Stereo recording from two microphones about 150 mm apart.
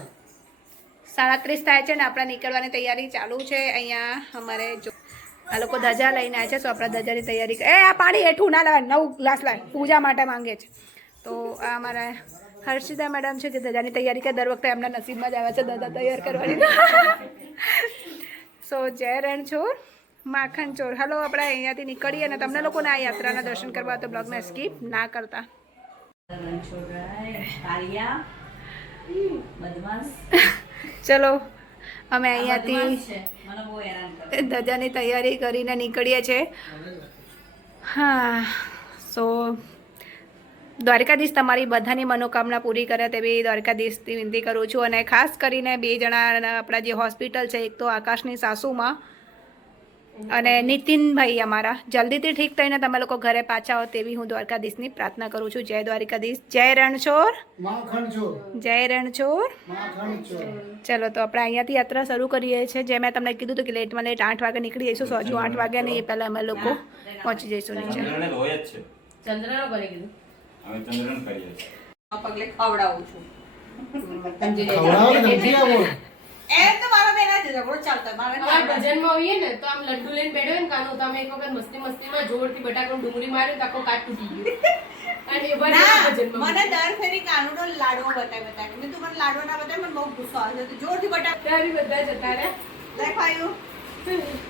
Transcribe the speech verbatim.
સાડત્રીસ થાય છે ને આપણે નીકળવાની તૈયારી ચાલુ છે. અહીંયા અમારે જો આ લોકો ધજા લઈને આવ્યા છે, તો આપણે ધજાની તૈયારી એ આ પાણી હેઠું ના લાવે, નવું ગ્લાસ લાવે, પૂજા માટે માંગે છે. તો આ અમારા હર્ષિતા મેડમ છે જે ધજાની તૈયારી કરે. દર વખતે એમના નસીબમાં જ આવે છે ધજા તૈયાર કરવાની. સો જય રણછોડ માખણ ચોર. હલો, આપણે અહીંયાથી નીકળીએ અને તમને લોકોને આ યાત્રાના દર્શન કરવા તો બ્લોગને સ્કીપ ના કરતા. ચલો અમે અહીંયાથી ધજાની તૈયારી કરીને નીકળીએ છીએ. હા, સો દ્વારકાધીશ તમારી બધાની મનોકામના પૂરી કરે તેવી દ્વારકાધીશથી વિનંતી કરું છું. અને ખાસ કરીને બે જણા આપણા જે હોસ્પિટલ છે, એક તો આકાશની સાસુમાં અને નીતિનભાઈ અમારા, જલ્દીથી ઠીક થઈને તમે લોકો ઘરે પાછા આવો તેવી હું દ્વારકાધીશની પ્રાર્થના કરું છું. જય દ્વારકાધીશ. જય રણછોડ જય રણછોડ. ચલો, તો આપણે અહીંયાથી યાત્રા શરૂ કરીએ છીએ. જે મેં તમને કીધું હતું કે લેટમાં લેટ આઠ વાગે નીકળી જઈશું. સો હજુ આઠ વાગ્યા નહીં, એ પહેલાં અમે લોકો પહોંચી જઈશું નીચે. પગલે ખવડાવું છું. એમ તો મારા બેના જ રગડો ચાલતા. મારે ભજનમાં હોઈએ ને તો આમ લડ્ડુ લઈને બેઠો ને કાનો, તો અમે એક વખત મસ્તી મસ્તીમાં જોરથી બટાકાનું ડુંગળી માર્યું તો આખો કાટ તૂટી ગયો. અને એ ભજનમાં મને દર ફેરી કાનુનો લાડવો બતાય બતાય મેં તું મને લાડવો ના બતાય, મને બહુ ગુસ્સો આવે છે. જોરથી બટાકા બધા જતા રહ્યા. દેખાયું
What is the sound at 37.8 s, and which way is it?
A woman's voice, 20° left (ahead or behind).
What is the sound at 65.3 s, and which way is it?
A woman's voice, 20° left (ahead or behind).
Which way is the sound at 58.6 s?
5° right (ahead or behind).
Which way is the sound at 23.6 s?
10° left (ahead or behind).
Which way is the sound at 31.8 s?
5° left (ahead or behind).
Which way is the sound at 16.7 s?
20° left (ahead or behind).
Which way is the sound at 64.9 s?
30° left (ahead or behind).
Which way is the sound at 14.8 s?
5° right (ahead or behind).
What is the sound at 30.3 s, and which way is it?
A woman's voice, 20° left (ahead or behind).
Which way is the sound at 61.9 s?
35° left (ahead or behind).